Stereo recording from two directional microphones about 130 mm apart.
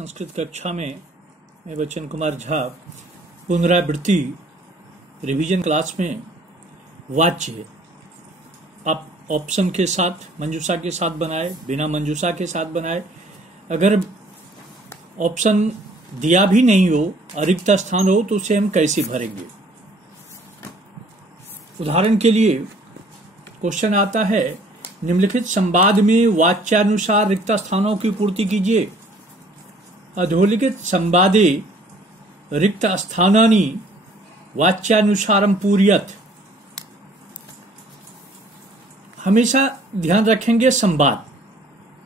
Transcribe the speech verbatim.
संस्कृत कक्षा में मैं बच्चन कुमार झा पुनरावृत्ति रिवीजन क्लास में वाच्य आप ऑप्शन के साथ मंजूषा के साथ बनाए, बिना मंजूषा के साथ बनाए। अगर ऑप्शन दिया भी नहीं हो, अरिक्त स्थान हो, तो उसे हम कैसे भरेंगे। उदाहरण के लिए क्वेश्चन आता है, निम्नलिखित संवाद में वाच्यानुसार रिक्त स्थानों की पूर्ति कीजिए। अधोलिखित संवादे रिक्त स्थानानि वाच्यानुसारम पूर्यत। हमेशा ध्यान रखेंगे संवाद,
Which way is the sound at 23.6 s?
70° right (ahead or behind).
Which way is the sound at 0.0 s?
60° right (ahead or behind).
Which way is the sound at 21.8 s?
50° right (ahead or behind).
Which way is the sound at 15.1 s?
70° right (ahead or behind).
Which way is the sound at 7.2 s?
65° right (ahead or behind).